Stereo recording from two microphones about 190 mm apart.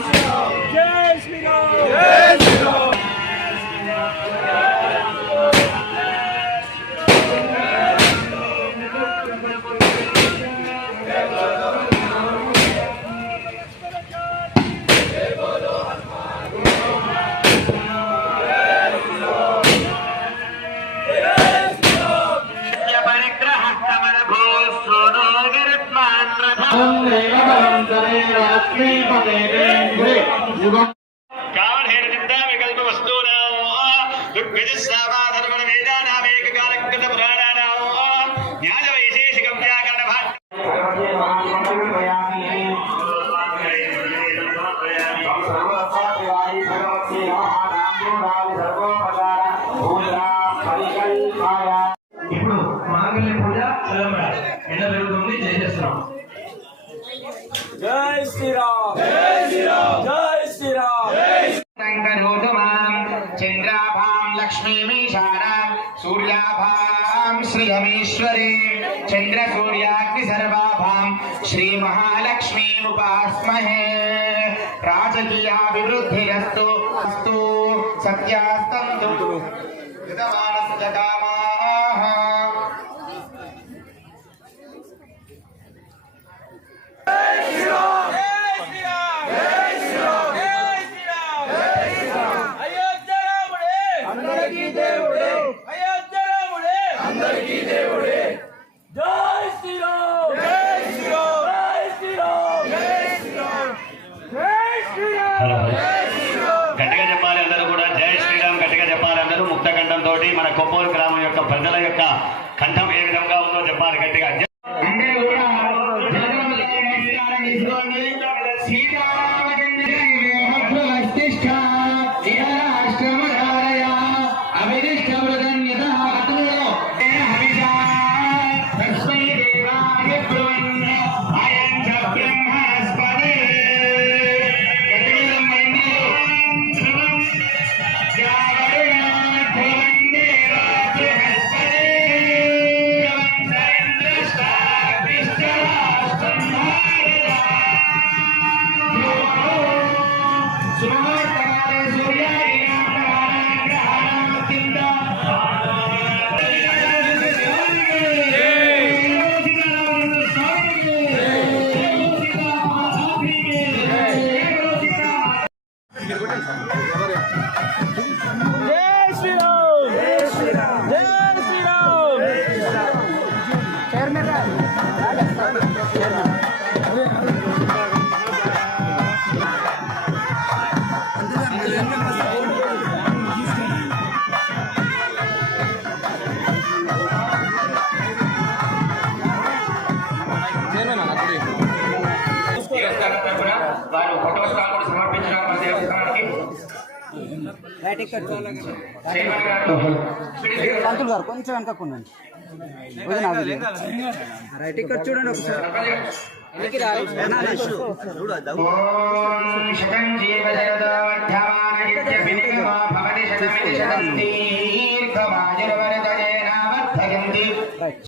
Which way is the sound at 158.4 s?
30° left (ahead or behind).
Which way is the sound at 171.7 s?
35° right (ahead or behind).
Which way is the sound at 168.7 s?
40° right (ahead or behind).